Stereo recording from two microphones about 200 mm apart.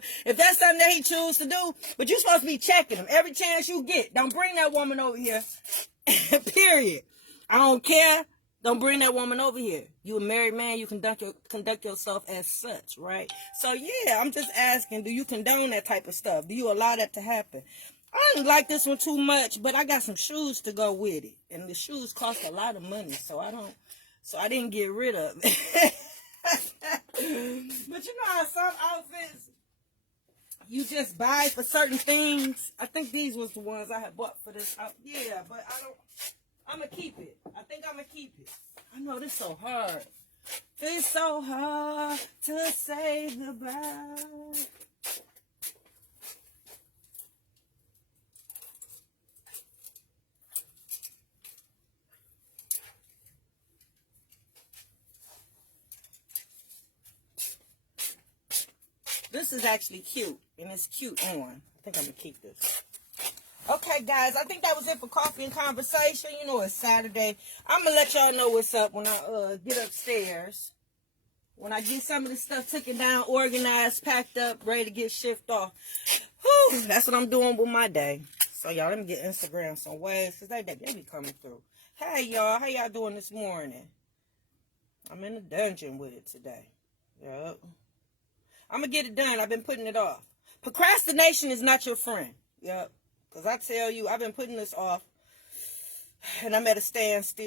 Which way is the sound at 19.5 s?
30° left (ahead or behind).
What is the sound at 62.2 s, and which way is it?
Speech, 40° left (ahead or behind).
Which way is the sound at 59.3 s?
25° left (ahead or behind).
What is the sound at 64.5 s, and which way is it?
Speech, 25° left (ahead or behind).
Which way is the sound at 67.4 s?
30° left (ahead or behind).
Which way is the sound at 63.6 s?
25° left (ahead or behind).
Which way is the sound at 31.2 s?
20° left (ahead or behind).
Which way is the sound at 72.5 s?
35° left (ahead or behind).